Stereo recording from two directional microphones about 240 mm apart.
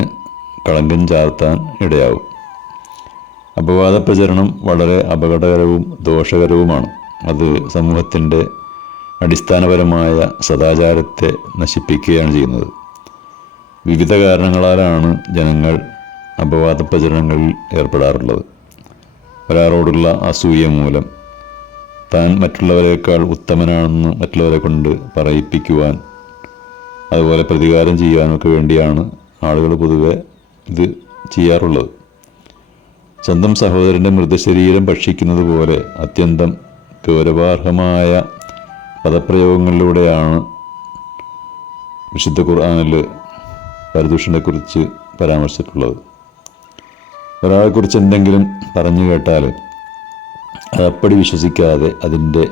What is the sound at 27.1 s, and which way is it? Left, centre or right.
Speech, left.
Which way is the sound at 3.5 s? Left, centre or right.
Left.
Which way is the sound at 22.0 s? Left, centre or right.
Left.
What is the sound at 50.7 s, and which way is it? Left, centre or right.
Speech, left.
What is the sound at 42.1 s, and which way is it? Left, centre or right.
Speech, left.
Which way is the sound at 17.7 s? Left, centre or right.
Left.